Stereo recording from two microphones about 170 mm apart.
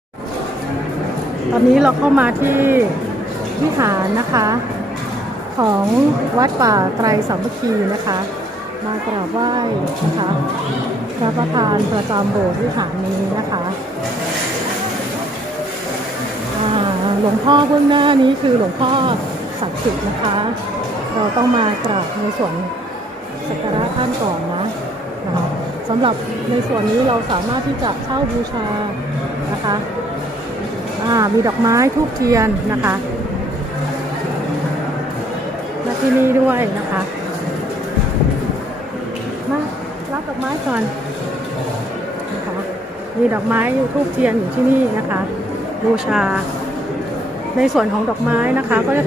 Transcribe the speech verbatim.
ตอนนี้เราเข้ามาที่วิหารนะคะของวัดป่าไตรสามัคคีนะคะมากราบไหว้นะคะพระประธานประจำโบสถ์วิหารนี้นะคะหลวงพ่อเบื้องหน้านี้คือหลวงพ่อศักดิ์สิทธิ์นะคะเราต้องมากราบในส่วนสักการะท่านก่อนนะนะคะสำหรับในส่วนนี้เราสามารถที่จะเช่าบูชานะคะมีดอกไม้ธูปเทียนนะคะและที่นี่ด้วยนะคะมารับดอกไม้ก่อนนะคะมีดอกไม้ธูปเทียนอยู่ที่นี่นะคะบูชาในส่วนของดอกไม้นะคะก็จะ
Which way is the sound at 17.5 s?
30° right (ahead or behind).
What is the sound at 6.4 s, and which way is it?
A woman's voice, 20° right (ahead or behind).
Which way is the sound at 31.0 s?
20° right (ahead or behind).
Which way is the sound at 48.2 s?
10° right (ahead or behind).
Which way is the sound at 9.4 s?
25° right (ahead or behind).